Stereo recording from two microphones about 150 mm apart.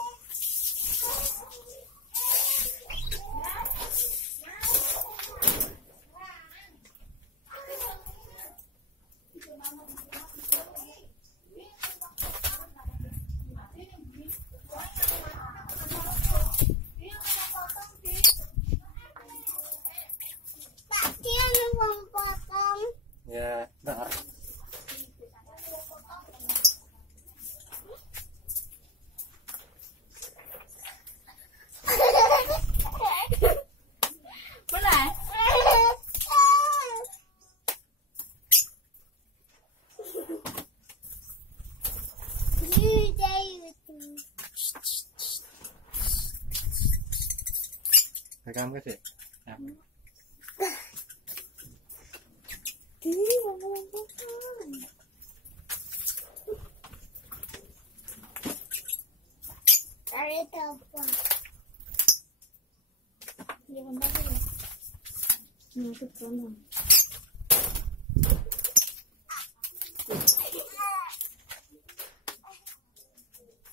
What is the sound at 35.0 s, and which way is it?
Baby cry, 25° left (ahead or behind).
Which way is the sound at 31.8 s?
20° left (ahead or behind).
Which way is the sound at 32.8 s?
25° left (ahead or behind).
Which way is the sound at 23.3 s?
25° right (ahead or behind).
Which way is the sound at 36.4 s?
25° left (ahead or behind).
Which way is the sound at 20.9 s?
30° left (ahead or behind).